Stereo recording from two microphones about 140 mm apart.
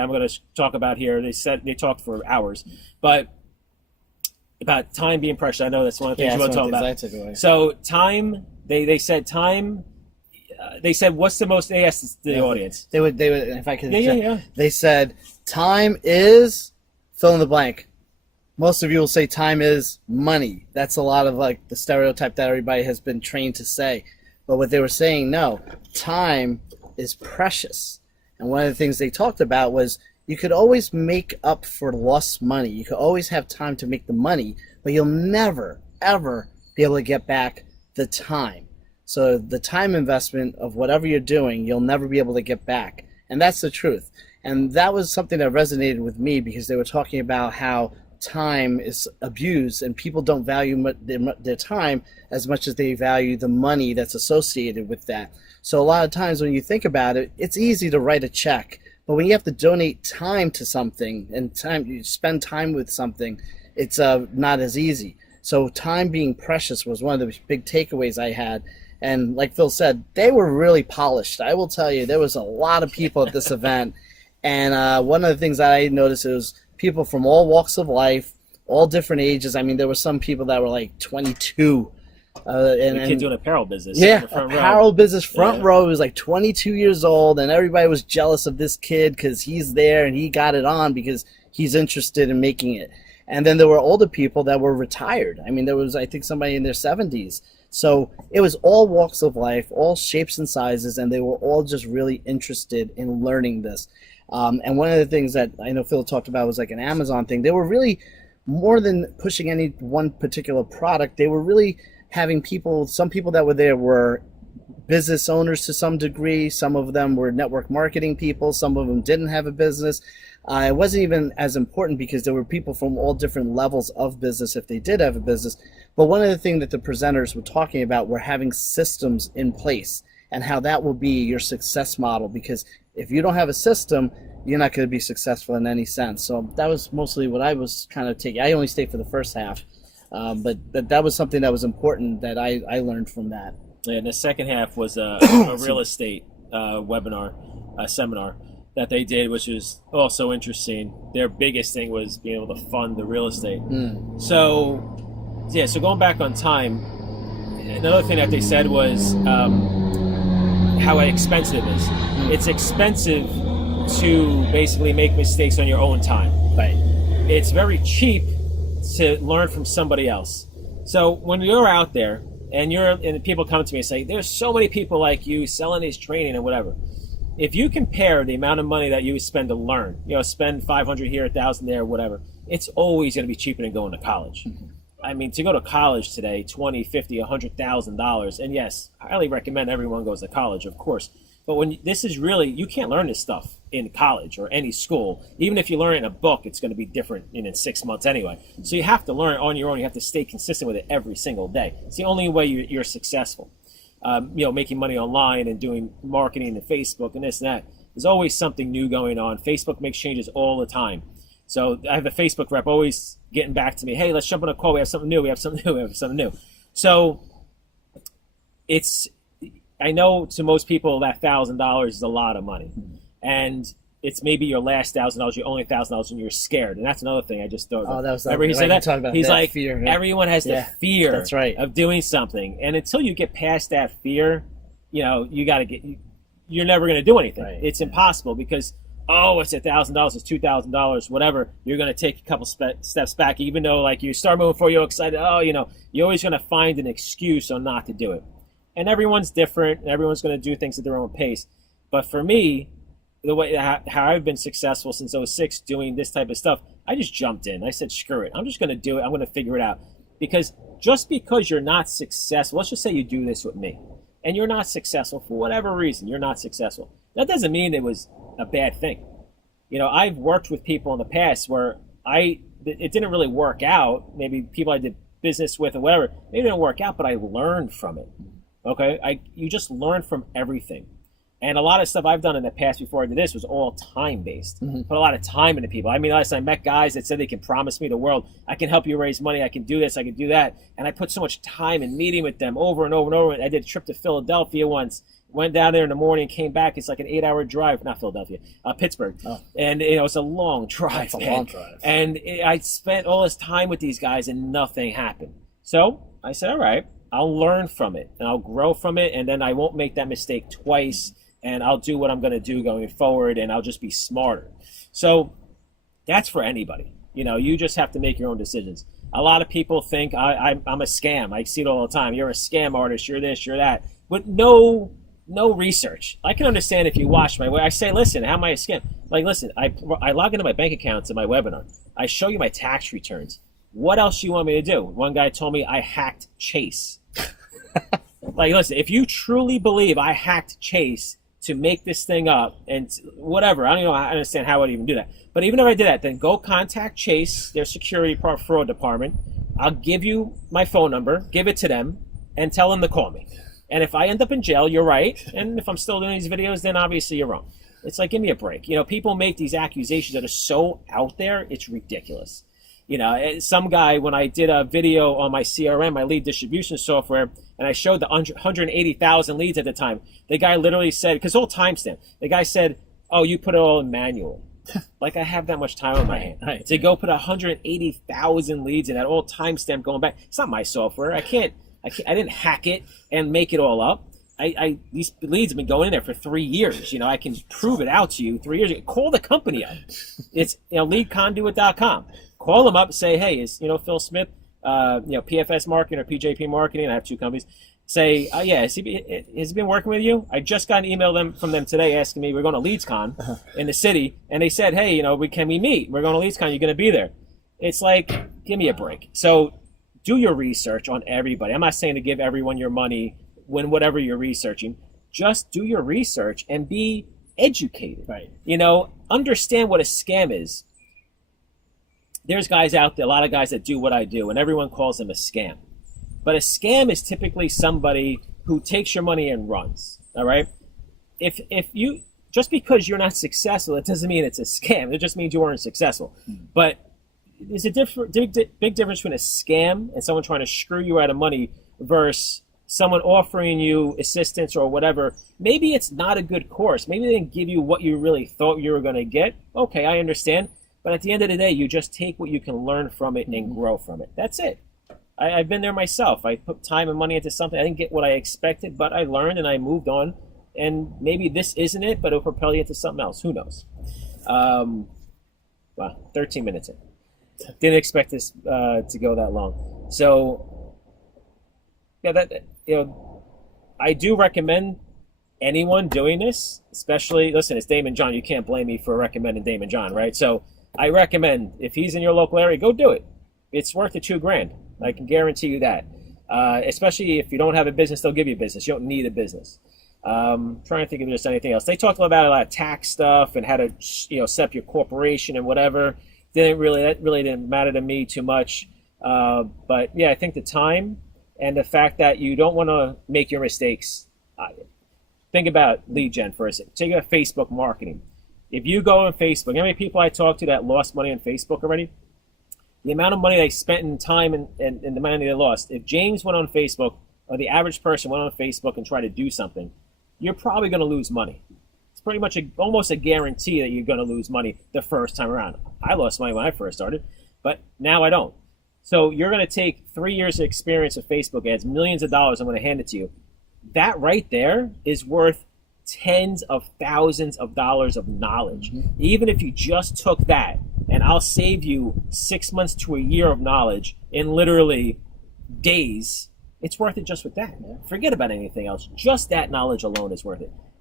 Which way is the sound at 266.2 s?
40° right (ahead or behind).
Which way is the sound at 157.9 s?
35° right (ahead or behind).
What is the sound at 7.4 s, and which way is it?
Speech, 40° right (ahead or behind).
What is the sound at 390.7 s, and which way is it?
Speech, 35° right (ahead or behind).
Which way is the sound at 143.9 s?
35° right (ahead or behind).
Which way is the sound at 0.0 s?
40° right (ahead or behind).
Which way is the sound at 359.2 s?
35° right (ahead or behind).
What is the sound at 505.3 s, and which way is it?
Speech, 35° right (ahead or behind).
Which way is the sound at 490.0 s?
40° right (ahead or behind).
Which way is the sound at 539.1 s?
35° right (ahead or behind).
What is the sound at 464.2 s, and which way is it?
Speech, 40° right (ahead or behind).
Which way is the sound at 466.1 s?
40° right (ahead or behind).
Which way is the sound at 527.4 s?
40° right (ahead or behind).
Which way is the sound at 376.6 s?
40° right (ahead or behind).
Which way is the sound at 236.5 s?
35° right (ahead or behind).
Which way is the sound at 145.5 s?
35° right (ahead or behind).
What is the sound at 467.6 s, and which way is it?
Speech, 35° right (ahead or behind).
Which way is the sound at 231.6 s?
35° right (ahead or behind).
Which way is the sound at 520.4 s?
35° right (ahead or behind).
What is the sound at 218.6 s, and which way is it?
Speech, 35° right (ahead or behind).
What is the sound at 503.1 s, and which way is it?
Speech, 40° right (ahead or behind).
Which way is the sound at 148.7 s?
35° right (ahead or behind).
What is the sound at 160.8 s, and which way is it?
Speech, 35° right (ahead or behind).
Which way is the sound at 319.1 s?
40° right (ahead or behind).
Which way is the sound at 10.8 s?
35° right (ahead or behind).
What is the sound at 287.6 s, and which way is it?
Speech, 40° right (ahead or behind).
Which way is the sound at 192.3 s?
40° right (ahead or behind).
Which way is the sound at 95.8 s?
Centre (ahead or behind).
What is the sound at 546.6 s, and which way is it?
Speech, 40° right (ahead or behind).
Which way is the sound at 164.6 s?
35° right (ahead or behind).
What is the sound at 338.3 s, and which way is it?
Speech, 35° right (ahead or behind).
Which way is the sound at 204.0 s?
40° right (ahead or behind).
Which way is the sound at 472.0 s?
40° right (ahead or behind).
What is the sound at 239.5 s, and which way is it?
Speech, 40° right (ahead or behind).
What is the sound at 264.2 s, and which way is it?
Speech, 40° right (ahead or behind).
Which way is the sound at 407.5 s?
45° right (ahead or behind).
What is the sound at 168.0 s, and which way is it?
Speech, 40° right (ahead or behind).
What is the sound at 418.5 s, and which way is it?
Speech, 40° right (ahead or behind).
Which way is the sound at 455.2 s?
40° right (ahead or behind).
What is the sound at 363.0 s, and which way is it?
Speech, 40° right (ahead or behind).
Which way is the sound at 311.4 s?
45° right (ahead or behind).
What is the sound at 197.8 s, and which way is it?
Speech, 40° right (ahead or behind).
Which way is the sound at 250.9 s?
50° right (ahead or behind).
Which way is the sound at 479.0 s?
40° right (ahead or behind).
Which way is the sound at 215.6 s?
40° right (ahead or behind).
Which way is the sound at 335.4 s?
40° right (ahead or behind).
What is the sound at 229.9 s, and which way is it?
Speech, 40° right (ahead or behind).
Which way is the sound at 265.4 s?
50° right (ahead or behind).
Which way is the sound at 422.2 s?
40° right (ahead or behind).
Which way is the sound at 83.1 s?
30° right (ahead or behind).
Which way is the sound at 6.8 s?
Centre (ahead or behind).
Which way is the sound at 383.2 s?
35° right (ahead or behind).